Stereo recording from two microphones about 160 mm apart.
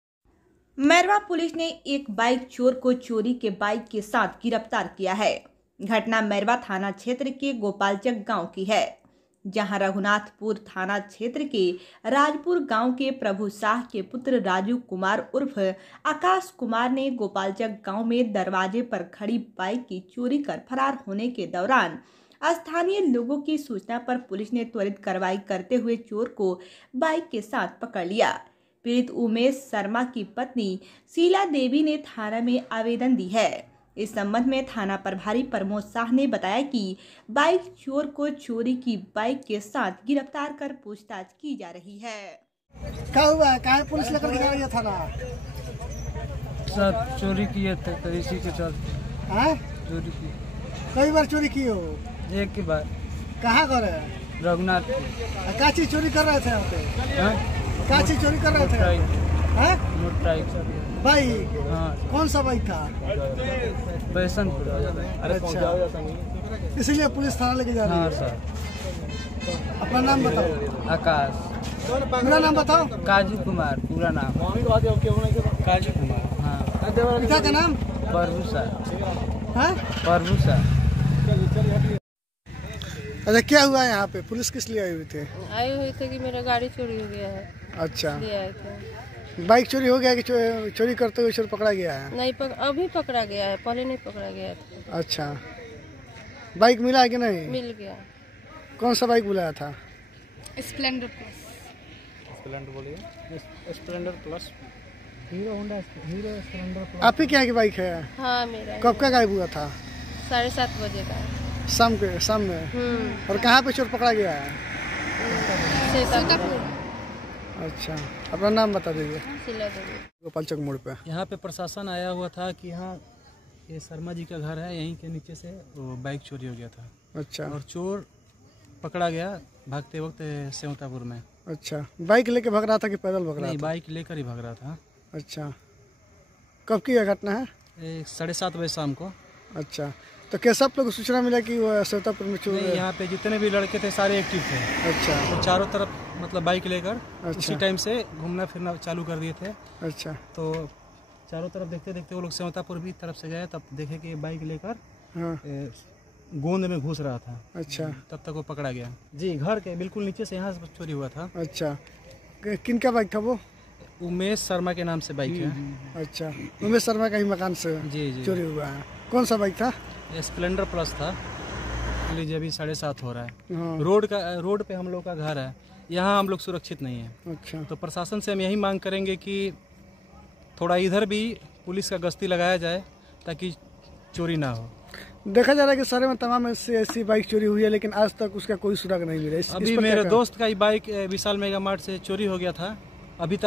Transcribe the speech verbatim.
Mairwa police ने एक bike चोर को चोरी के बाइक के साथ गिरफ्तार किया है। घटना मैरवा थाना क्षेत्र के गोपालचक गांव की है, जहां रघुनाथपुर थाना क्षेत्र के राजपुर गांव के प्रभु शाह के पुत्र राजू कुमार उर्फ आकाश कुमार ने गोपालचक गांव में दरवाजे पर खड़ी बाइक की चोरी कर फरार होने के दौरान स्थानीय लोगों की सूचना पर पुलिस ने त्वरित कार्रवाई करते हुए चोर को बाइक के साथ पकड़ लिया। पीड़ित उमेश शर्मा की पत्नी शीला देवी ने थाना में आवेदन दी है। इस संबंध में थाना प्रभारी प्रमोद शाह ने बताया कि बाइक चोर को चोरी की बाइक के साथ गिरफ्तार कर पूछताछ की जा रही है। क्या हुआ? कहाँ पुलिस लेकर जा रही है थाना? सब चोरी किए थे तो इसी के चलते चोरी की। कई बार चोरी की हो? एक ही बार। कहाँ कर रहे हैं? रघुनाथ। क्या चीज चोरी कर रहे थे यहाँ पे? क्या चीज चोरी कर रहे थे? मोटरसाइकिल। बाइक? हाँ। कौन सा बाइक था? बैसनपुर। अच्छा, इसीलिए पुलिस थाना लेके जा रही है। हाँ सर। अपना नाम बताओ। आकाश। पूरा नाम बताओ। काजू कुमार। पूरा नाम काजू कुमार। हाँ। पिता का नाम? प्रभु शाह। हाँ? प्रभु शाह। अच्छा, क्या हुआ यहाँ पे? पुलिस किस लिए आई हुई थे? आई हुई थे कि मेरा गाड़ी चोरी हो गया है। अच्छा, बाइक चोरी हो गया कि चो, चोरी करते हुए चोर पकड़ा गया है? नहीं पक, अभी पकड़ा गया है, पहले नहीं पकड़ा गया था। अच्छा, बाइक मिला है कि नहीं? मिल गया। कौन सा बाइक बुलाया था? Splendor plus. स्प्लेंडर बोलिए। Splendor plus. Hero Honda hero Splendor plus. आप ही क्या की बाइक है? हाँ मेरा। कब का गायब हुआ था? साढ़े सात बजे का शाम के शाम में। और कहाँ पे चोर पकड़ा गया है? अच्छा, अपना नाम बता दीजिए। गोपालचक मोड़ पे यहाँ पे प्रशासन आया हुआ था कि यहाँ ये शर्मा जी का घर है, यहीं के नीचे से बाइक चोरी हो गया था। अच्छा, और चोर पकड़ा गया भागते वक्त सेवतापुर में। अच्छा, बाइक लेके भाग रहा था कि पैदल भाग रहा था? नहीं, बाइक लेकर ही भाग रहा था। अच्छा, कब की घटना है? साढ़े सात बजे शाम को। अच्छा, तो कैसा आप लोग को सूचना मिला कि वो सेवतापुर में चोर? यहाँ पे जितने भी लड़के थे सारे एक्टिव थे। अच्छा, तो चारों तरफ मतलब बाइक लेकर अच्छा। उसी टाइम से घूमना फिरना चालू कर दिए थे। अच्छा, तो चारों तरफ देखते देखते वो लोग सेवतापुर भी तरफ से गए, तब देखे कि बाइक लेकर हाँ। गोंद में घुस रहा था। अच्छा, तब तक वो पकड़ा गया। जी, घर के बिल्कुल नीचे से यहाँ से चोरी हुआ था। अच्छा, किन का बाइक था वो? उमेश शर्मा के नाम से बाइक है। अच्छा, उमेश शर्मा का ही मकान से जी जी चोरी हुआ है। कौन सा बाइक था? स्प्लेंडर प्लस था। लीजिए, अभी साढ़े सात हो रहा है। हाँ। रोड का रोड पे हम लोग का घर है, यहाँ हम लोग सुरक्षित नहीं है। अच्छा, तो प्रशासन से हम यही मांग करेंगे कि थोड़ा इधर भी पुलिस का गश्ती लगाया जाए ताकि चोरी ना हो। देखा जा रहा है कि शहर में तमाम ऐसी ऐसी बाइक चोरी हुई है, लेकिन आज तक उसका कोई सुराग नहीं मिला। अभी मेरे दोस्त का ही बाइक विशाल मेगा मार्ट से चोरी हो गया था। अभी तक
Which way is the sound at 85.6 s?
35° left (ahead or behind).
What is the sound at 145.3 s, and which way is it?
Speech, 45° left (ahead or behind).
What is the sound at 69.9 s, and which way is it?
A man's voice, 40° right (ahead or behind).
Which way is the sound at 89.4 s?
Centre (ahead or behind).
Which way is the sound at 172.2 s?
10° left (ahead or behind).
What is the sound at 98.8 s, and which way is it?
Speech, 5° left (ahead or behind).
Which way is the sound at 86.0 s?
40° left (ahead or behind).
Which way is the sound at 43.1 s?
55° right (ahead or behind).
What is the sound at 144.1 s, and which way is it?
Speech, 40° left (ahead or behind).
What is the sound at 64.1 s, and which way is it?
Speech, 10° left (ahead or behind).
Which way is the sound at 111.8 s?
5° left (ahead or behind).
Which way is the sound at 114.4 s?
90° left.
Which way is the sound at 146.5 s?
40° left (ahead or behind).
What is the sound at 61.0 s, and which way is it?
A man's voice, 40° right (ahead or behind).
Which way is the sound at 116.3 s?
70° left (ahead or behind).